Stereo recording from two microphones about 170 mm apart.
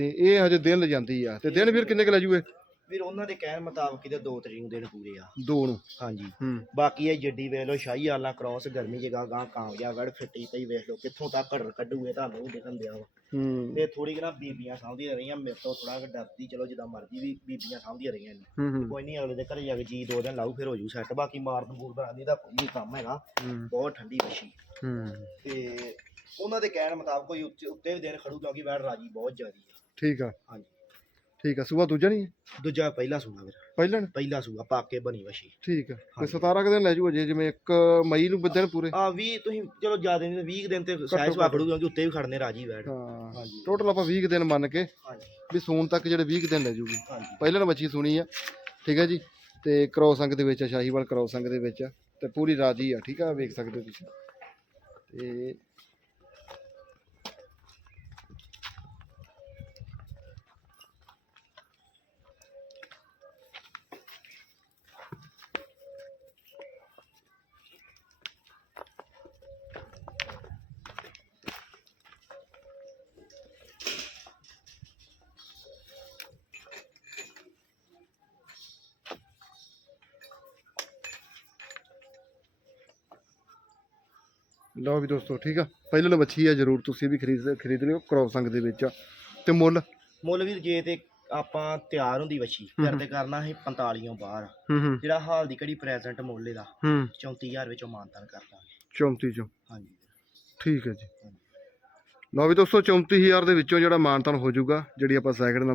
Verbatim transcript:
ਇਹ ਹਜੇ ਦਿਨ ਲੈ ਜਾਂਦੀ ਆ ਤੇ ਦਿਨ ਵੀਰ ਕਿੰਨੇ ਕ ਲੈ ਜੂਏ ਵੀਰ ਉਹਨਾਂ ਦੇ ਕਹਿਣ ਮੁਤਾਬਕ ਇਹਦੇ ਦੋ ਤਰੀਕ ਦਿਨ ਪੂਰੇ ਆ ਦੋ ਨੂੰ ਹਾਂਜੀ ਬਾਕੀ ਇਹ ਜੱਡੀ ਵੇਖ ਲਓ ਸ਼ਾਹੀ ਆਲਾ ਕ੍ਰੋਸ ਗਰਮੀ ਜਗ੍ਹਾ ਗਾਂ ਕਾਮਯਾਬ ਵੜ ਫਿੱਟੀ ਤੇ ਵੇਖ ਲਓ ਕਿੱਥੋਂ ਤੱਕ ਘੜ ਕੱਢੂਗੇ ਤੁਹਾਨੂੰ ਵੀ ਦਿਖਣ ਦਿਆ ਵਾ ਤੇ ਥੋੜੀ ਕਿ ਨਾ ਬੀਬੀਆਂ ਸਾਂਭਦੀਆਂ ਰਹੀਆਂ ਮੇਰੇ ਤੋਂ ਥੋੜਾ ਡਰਦੀ ਚਲੋ ਜਿੱਦਾਂ ਮਰਜ਼ੀ ਵੀ ਬੀਬੀਆਂ ਸਾਂਭਦੀਆਂ ਰਹੀਆਂ ਨੇ ਕੋਈ ਨਹੀਂ ਅਗਲੇ ਦੇ ਘਰੇ ਜਾ ਕੇ ਜੀ ਦੋ ਦਿਨ ਲਾਊ ਫਿਰ ਹੋ ਜੂ ਸੈੱਟ ਬਾਕੀ ਮਾਰਨ ਮੂਰਦਾਂ ਦੀ ਦਾ ਕੋਈ ਕੰਮ ਹੈਗਾ ਬਹੁਤ ਠੰਡੀ ਵੱਛੀ ਤੇ ਉਹਨਾਂ ਦੇ ਕਹਿਣ ਮੁਤਾਬਕ ਕੋਈ ਉੱਤੇ ਵੀ ਦਿਨ ਖੜੂ ਕਿਉਂਕਿ ਵੜ ਰਾਜੀ ਬਹੁਤ ਜ਼ਿਆਦੀ ਆ ਠੀਕ ਆ ਹਾਂਜੀ ठीक है सुबह दूजा नहीं दूजा पहला सूआ मेरा पहला पहला सूआ पाके बनी वशी ठीक है ते सतारह के दिन ले जूगा जे जिवें एक मई नूं दिन पूरे हां बीस तुसीं चलो ज्यादा नहीं बीस दिन ते साइज पा खड़ू क्योंकि उत्ते भी खड़ने राजी बैठ हां जी टोटल आपा बीस दिन मान के हां जी भी सून तक जेडे बीस दिन ले जूगी पहला मच्छी सुनी है ठीक है जी ते क्रॉस अंग दे विच शाहीवाल क्रॉस अंग दे विच ते पूरी राजी है ठीक है देख सकदे हो तुसीं ते लो भी दोस्तों ठीक है पहले मच्छी है जरूर तुसीं भी खरीद खरीद लियो क्रॉस अंग दे विच ते मुੱਲ मुੱਲ भी जे ते ਆਪਾਂ ਤਿਆਰ ਹੁੰਦੀ ਵੱਛੀ ਕਰਦੇ ਕਰਨਾ ਹੈ पैंतालीस ਬਾਹਰ ਜਿਹੜਾ ਹਾਲ ਦੀ ਘੜੀ ਪ੍ਰੈਜ਼ੈਂਟ ਮੁੱਲ ਇਹਦਾ चौंतीस हज़ार ਵਿੱਚੋਂ ਮਾਨਤਾਨ ਕਰਦਾ चौंतीस ਚੋਂ ਹਾਂਜੀ ਠੀਕ ਹੈ ਜੀ ਲਓ ਵੀ ਦੋਸਤੋ चौंतीस हज़ार ਦੇ ਵਿੱਚੋਂ ਜਿਹੜਾ ਮਾਨਤਾਨ ਹੋ ਜਾਊਗਾ ਜਿਹੜੀ ਆਪਾਂ ਸੈਕਿੰਡ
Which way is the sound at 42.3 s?
5° right (ahead or behind).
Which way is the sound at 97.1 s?
10° right (ahead or behind).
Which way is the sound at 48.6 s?
Centre (ahead or behind).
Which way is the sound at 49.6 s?
Centre (ahead or behind).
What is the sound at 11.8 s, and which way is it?
Speech, 20° right (ahead or behind).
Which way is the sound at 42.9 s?
10° left (ahead or behind).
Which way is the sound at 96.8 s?
Centre (ahead or behind).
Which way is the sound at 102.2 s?
5° left (ahead or behind).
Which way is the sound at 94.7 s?
Centre (ahead or behind).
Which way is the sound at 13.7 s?
30° right (ahead or behind).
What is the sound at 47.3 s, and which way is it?
Speech, centre (ahead or behind).